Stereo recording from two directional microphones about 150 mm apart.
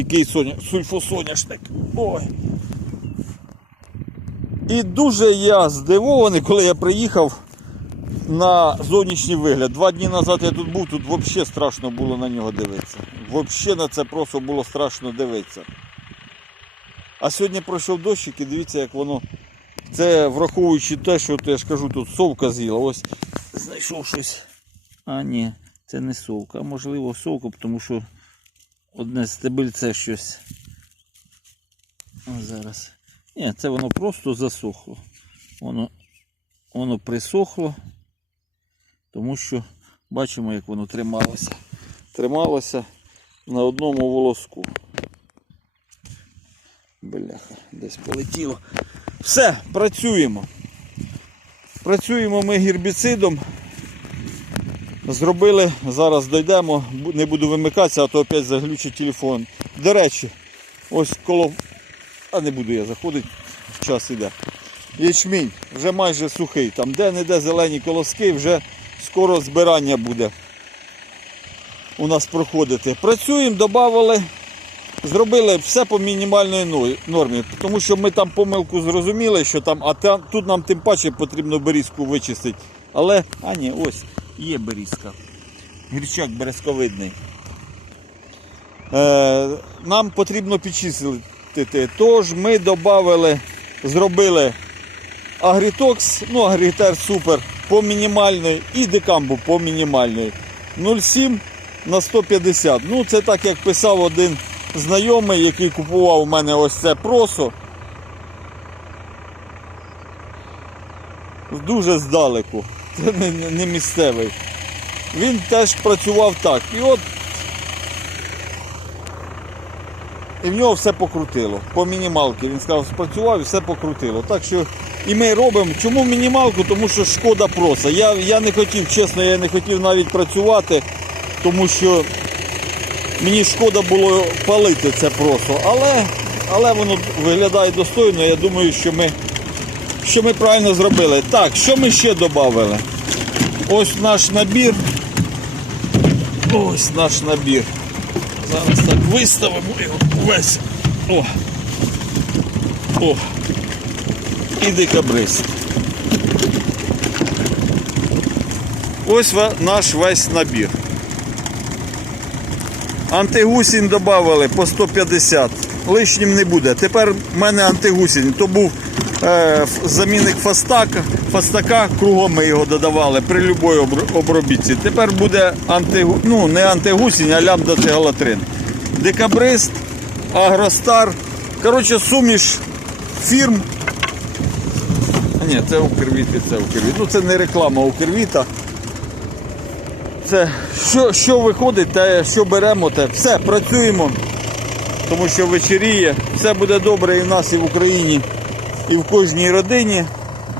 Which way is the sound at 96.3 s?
50° right (ahead or behind).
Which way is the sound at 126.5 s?
90° right.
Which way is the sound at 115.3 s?
60° right (ahead or behind).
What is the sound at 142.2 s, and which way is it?
Speech, 30° right (ahead or behind).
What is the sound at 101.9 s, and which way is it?
Speech, 55° right (ahead or behind).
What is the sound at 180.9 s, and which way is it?
Speech, 20° right (ahead or behind).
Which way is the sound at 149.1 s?
55° right (ahead or behind).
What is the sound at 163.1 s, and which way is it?
Speech, 15° right (ahead or behind).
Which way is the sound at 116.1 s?
40° right (ahead or behind).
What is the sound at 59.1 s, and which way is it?
Speech, 30° right (ahead or behind).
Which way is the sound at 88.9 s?
40° right (ahead or behind).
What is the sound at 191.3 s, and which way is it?
Speech, 10° right (ahead or behind).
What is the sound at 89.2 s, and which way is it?
Speech, 40° right (ahead or behind).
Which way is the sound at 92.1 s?
90° right.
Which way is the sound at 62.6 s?
45° right (ahead or behind).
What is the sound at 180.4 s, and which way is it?
Speech, 5° right (ahead or behind).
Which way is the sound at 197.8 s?
35° right (ahead or behind).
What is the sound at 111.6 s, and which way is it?
Speech, 40° right (ahead or behind).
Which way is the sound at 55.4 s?
60° right (ahead or behind).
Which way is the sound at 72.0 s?
60° right (ahead or behind).